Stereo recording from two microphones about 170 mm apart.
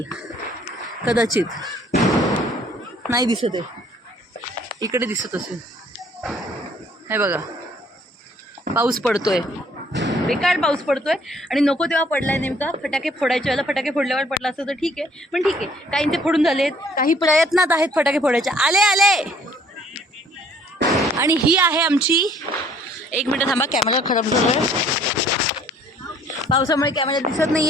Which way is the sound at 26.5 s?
25° left (ahead or behind).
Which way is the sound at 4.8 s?
15° right (ahead or behind).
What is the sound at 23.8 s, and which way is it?
Speech, 45° left (ahead or behind).